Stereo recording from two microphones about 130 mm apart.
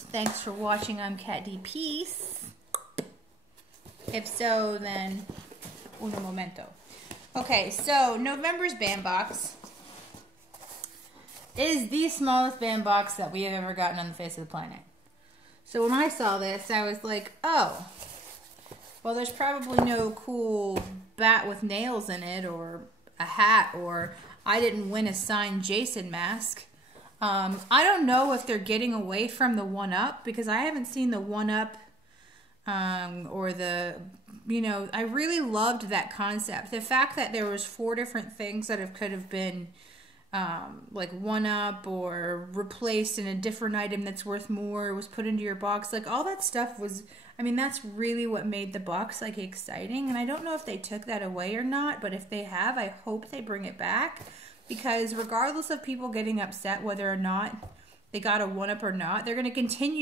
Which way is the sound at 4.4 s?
50° right (ahead or behind).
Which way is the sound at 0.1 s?
55° right (ahead or behind).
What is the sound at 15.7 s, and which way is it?
A woman's voice, 15° right (ahead or behind).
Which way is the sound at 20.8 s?
50° right (ahead or behind).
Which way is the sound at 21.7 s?
50° right (ahead or behind).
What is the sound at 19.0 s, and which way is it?
Speech, 50° right (ahead or behind).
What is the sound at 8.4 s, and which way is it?
A woman's voice, 30° right (ahead or behind).